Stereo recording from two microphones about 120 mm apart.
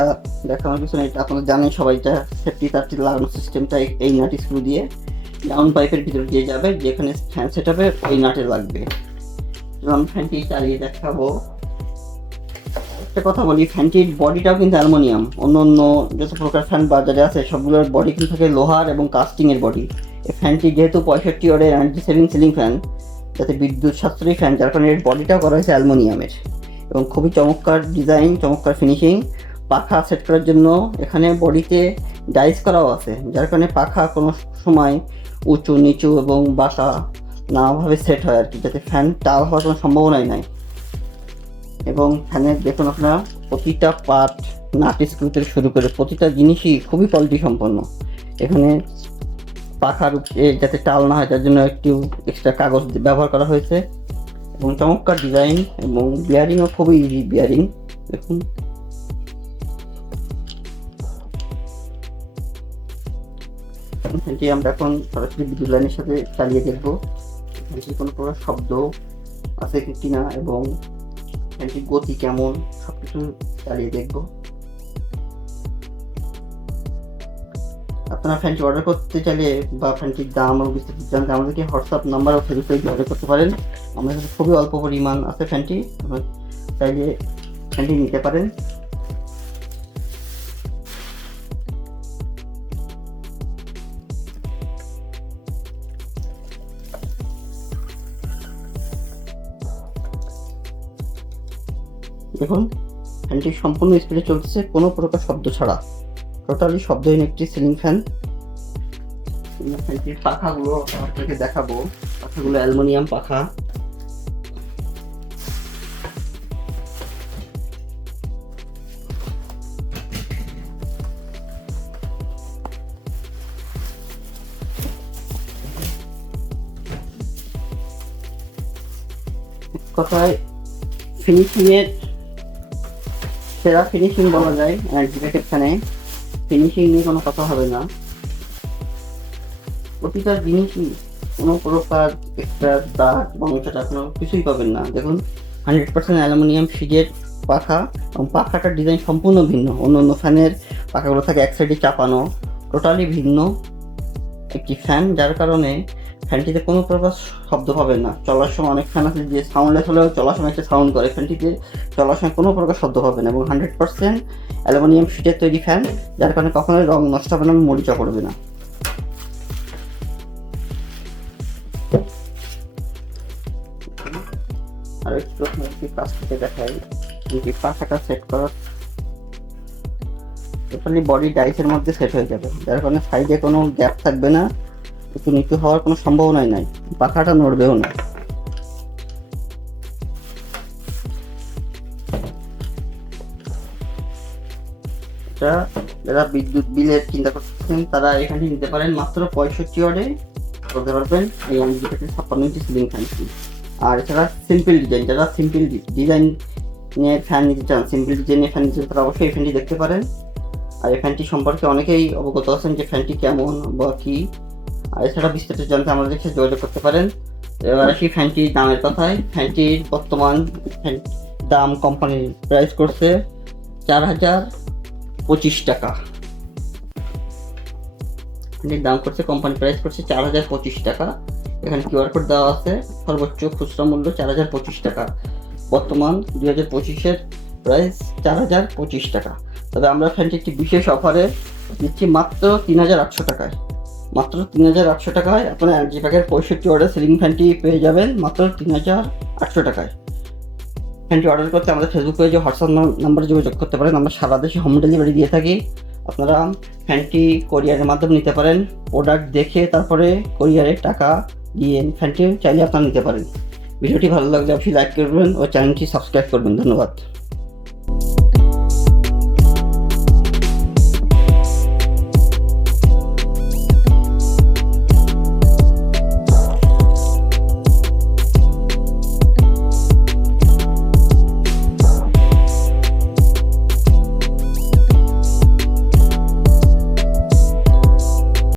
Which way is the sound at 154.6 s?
40° right (ahead or behind).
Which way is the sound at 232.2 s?
30° right (ahead or behind).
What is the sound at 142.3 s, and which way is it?
Speech, 40° right (ahead or behind).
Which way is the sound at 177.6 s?
20° right (ahead or behind).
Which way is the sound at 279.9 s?
Centre (ahead or behind).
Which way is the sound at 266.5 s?
45° right (ahead or behind).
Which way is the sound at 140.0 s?
30° right (ahead or behind).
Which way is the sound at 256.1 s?
65° right (ahead or behind).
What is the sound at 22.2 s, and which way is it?
Speech, 35° right (ahead or behind).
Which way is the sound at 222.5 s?
50° right (ahead or behind).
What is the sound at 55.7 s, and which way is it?
Speech, 30° right (ahead or behind).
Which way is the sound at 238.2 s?
60° right (ahead or behind).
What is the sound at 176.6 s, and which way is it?
Music, centre (ahead or behind).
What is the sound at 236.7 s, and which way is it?
Speech, 30° right (ahead or behind).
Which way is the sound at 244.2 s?
55° right (ahead or behind).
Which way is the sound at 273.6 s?
Centre (ahead or behind).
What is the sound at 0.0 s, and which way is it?
Speech, 30° right (ahead or behind).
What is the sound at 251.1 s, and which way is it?
Speech, 60° right (ahead or behind).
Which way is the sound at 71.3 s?
Centre (ahead or behind).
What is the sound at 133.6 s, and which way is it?
Speech, 40° right (ahead or behind).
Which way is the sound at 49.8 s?
40° right (ahead or behind).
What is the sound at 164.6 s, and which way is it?
Speech, 45° right (ahead or behind).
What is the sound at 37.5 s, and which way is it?
Speech, 45° right (ahead or behind).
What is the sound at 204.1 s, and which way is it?
Speech, 35° right (ahead or behind).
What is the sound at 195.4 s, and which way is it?
Speech, 30° right (ahead or behind).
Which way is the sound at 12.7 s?
35° right (ahead or behind).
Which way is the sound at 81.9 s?
35° right (ahead or behind).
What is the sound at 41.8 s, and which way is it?
Speech, 40° right (ahead or behind).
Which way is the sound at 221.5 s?
60° right (ahead or behind).